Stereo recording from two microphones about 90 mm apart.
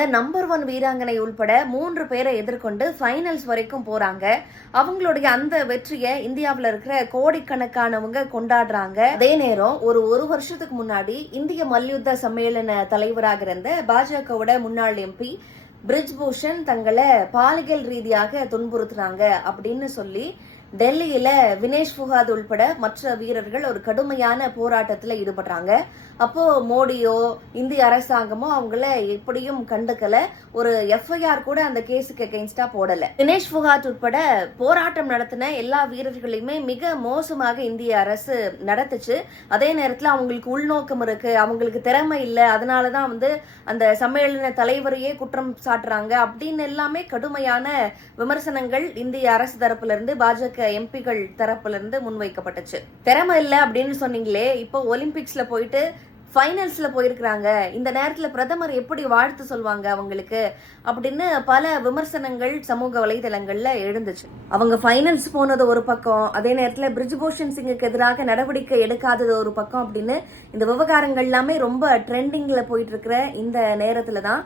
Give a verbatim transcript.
Number one வீராங்கனை உள்பட மூன்று பேரை எதிர்கொண்டு ஃபைனல்ஸ் வரைக்கும் போறாங்க. அவங்களுடைய அந்த வெற்றியை இந்தியாவில் இருக்கிற கோடிக்கணக்கானவங்க கொண்டாடுறாங்க. அதே நேரம் ஒரு ஒரு வருஷத்துக்கு முன்னாடி இந்திய மல்யுத்த சம்மேளன தலைவராக இருந்த பாஜகவோட முன்னாள் எம்பி பிரிஜ்பூஷன் தங்களை பாலியல் ரீதியாக துன்புறுத்தினாங்க அப்படின்னு சொல்லி டெல்லியில வினேஷ் புகாத் உள்பட மற்ற வீரர்கள் ஒரு கடுமையான போராட்டத்துல ஈடுபடுறாங்க. அப்போ மோடியோ இந்திய அரசாங்கமோ அவங்கள எப்படியும் கண்டுக்கல, ஒரு எஃப்ஐஆர் கூட அந்த கேஸுக்கு அகைன்ஸ்டா போடல. வினேஷ் புகாத் உட்பட போராட்டம் நடத்தின எல்லா வீரர்களையுமே மிக மோசமாக இந்திய அரசு நடத்துச்சு. அதே நேரத்துல அவங்களுக்கு உள்நோக்கம் இருக்கு, அவங்களுக்கு திறமை இல்லை, அதனாலதான் வந்து அந்த சம்மேளன தலைவரையே குற்றம் சாட்டுறாங்க அப்படின்னு எல்லாமே கடுமையான விமர்சனங்கள் இந்திய அரசு தரப்புல இருந்து பாஜக எம்பிகள் தரப்புல இருந்து முன்வைக்கப்பட்டுச்சு. திறமை இல்ல அப்படின்னு சொன்னீங்களே, இப்போ ஒலிம்பிக்ஸ்ல போயிட்டு ஃபைனல்ஸ்ல போயிருக்கிறாங்க, இந்த நேரத்துல பிரதமர் எப்படி வாழ்த்து சொல்வாங்க அவங்களுக்கு அப்படின்னு பல விமர்சனங்கள் சமூக வலைதளங்கள்ல எழுந்துச்சு. அவங்க ஃபைனல்ஸ் போனது ஒரு பக்கம், அதே நேரத்துல பிரிஜ்பூஷன் சிங்குக்கு எதிராக நடவடிக்கை எடுக்காதது ஒரு பக்கம் அப்படின்னு இந்த விவகாரங்கள் எல்லாமே ரொம்ப ட்ரெண்டிங்ல போயிட்டு இருக்கிற இந்த நேரத்துலதான்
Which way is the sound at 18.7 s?
25° right (ahead or behind).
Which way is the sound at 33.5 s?
5° left (ahead or behind).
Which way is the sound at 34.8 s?
30° right (ahead or behind).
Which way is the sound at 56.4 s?
30° right (ahead or behind).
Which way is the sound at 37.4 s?
30° right (ahead or behind).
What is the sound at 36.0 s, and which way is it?
A woman's voice, 30° right (ahead or behind).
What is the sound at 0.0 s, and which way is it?
A woman's voice, 30° right (ahead or behind).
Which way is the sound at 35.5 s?
Centre (ahead or behind).